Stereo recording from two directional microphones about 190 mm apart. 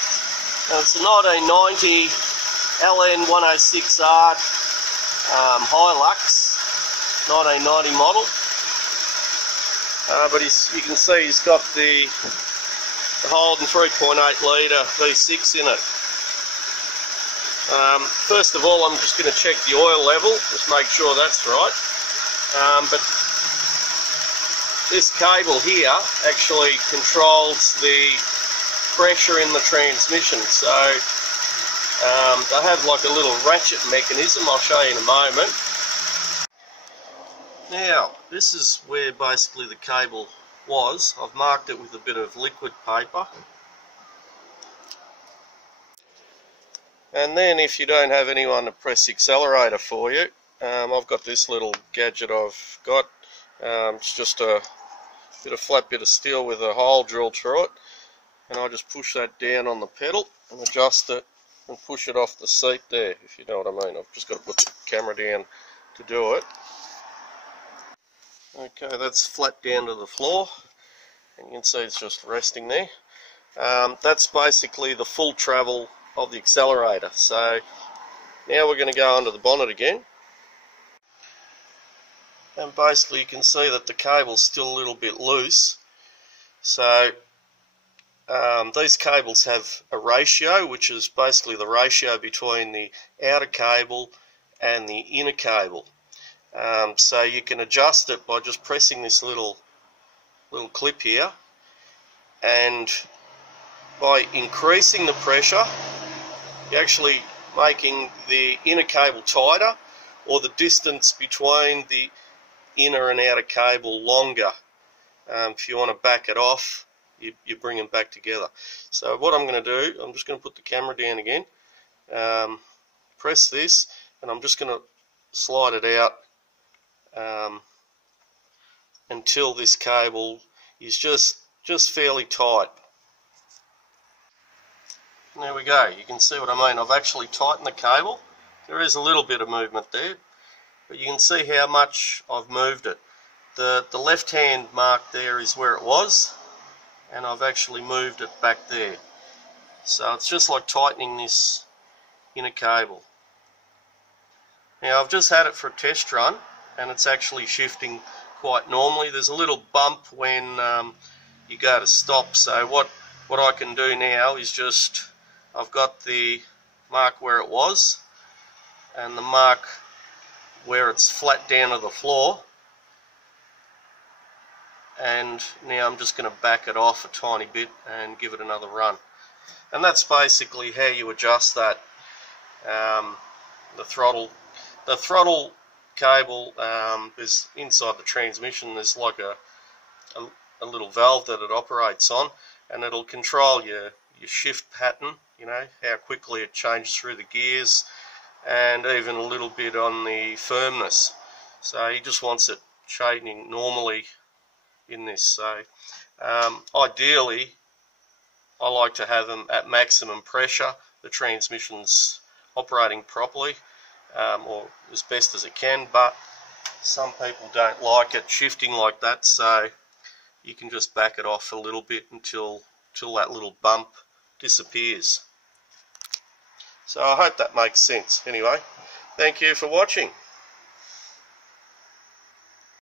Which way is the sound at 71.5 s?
Centre (ahead or behind).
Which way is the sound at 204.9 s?
10° left (ahead or behind).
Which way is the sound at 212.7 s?
5° left (ahead or behind).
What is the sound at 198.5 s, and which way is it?
Speech, 15° left (ahead or behind).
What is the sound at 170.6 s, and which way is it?
Speech, 10° left (ahead or behind).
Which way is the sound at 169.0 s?
10° left (ahead or behind).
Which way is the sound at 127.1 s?
15° right (ahead or behind).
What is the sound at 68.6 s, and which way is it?
Speech, 15° left (ahead or behind).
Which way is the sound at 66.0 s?
10° left (ahead or behind).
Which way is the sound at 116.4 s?
15° right (ahead or behind).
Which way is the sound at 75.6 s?
25° left (ahead or behind).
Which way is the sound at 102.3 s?
15° right (ahead or behind).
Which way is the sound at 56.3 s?
15° left (ahead or behind).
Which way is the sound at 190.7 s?
15° left (ahead or behind).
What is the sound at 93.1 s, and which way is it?
Speech, 15° right (ahead or behind).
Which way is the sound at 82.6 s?
15° right (ahead or behind).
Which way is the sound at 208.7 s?
5° left (ahead or behind).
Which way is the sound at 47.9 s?
15° left (ahead or behind).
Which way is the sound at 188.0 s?
10° left (ahead or behind).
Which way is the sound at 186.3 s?
20° left (ahead or behind).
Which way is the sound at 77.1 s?
10° left (ahead or behind).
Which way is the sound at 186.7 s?
5° left (ahead or behind).